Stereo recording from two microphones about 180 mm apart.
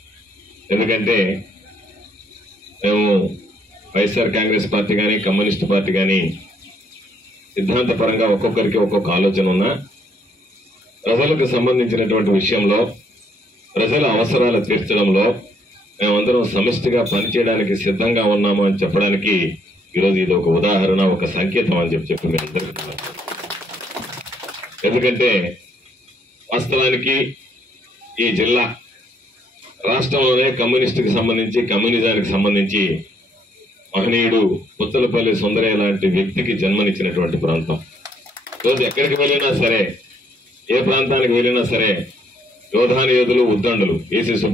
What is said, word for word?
ఎందుకంటే మేము వైఎస్ఆర్ కాంగ్రెస్ పార్టీ కానీ కమ్యూనిస్ట్ పార్టీ కానీ సిద్ధాంతపరంగా ఒక్కొక్కరికి ఒక్కొక్క ఆలోచన ఉన్నా ప్రజలకు సంబంధించినటువంటి విషయంలో ప్రజల అవసరాలు తీర్చడంలో మేమందరం సమిష్టిగా పనిచేయడానికి సిద్ధంగా ఉన్నాము అని చెప్పడానికి ఈరోజు ఇది ఒక ఉదాహరణ, ఒక సంకేతం అని చెప్పి చెప్పి మీ అందరికీ. ఎందుకంటే వాస్తవానికి ఈ జిల్లా రాష్ట్రంలోనే కమ్యూనిస్టుకి సంబంధించి కమ్యూనిజానికి సంబంధించి మహనీయుడు పుత్తలపల్లి సుందరయ్య లాంటి వ్యక్తికి జన్మనిచ్చినటువంటి ప్రాంతం. ఈరోజు ఎక్కడికి వెళ్ళినా సరే, ఏ ప్రాంతానికి వెళ్ళినా సరే యోధాని యోధులు ఉద్దండులు ఏసీ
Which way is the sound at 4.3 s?
45° right (ahead or behind).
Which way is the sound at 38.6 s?
50° right (ahead or behind).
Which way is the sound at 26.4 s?
45° right (ahead or behind).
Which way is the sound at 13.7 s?
40° right (ahead or behind).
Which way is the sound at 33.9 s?
45° right (ahead or behind).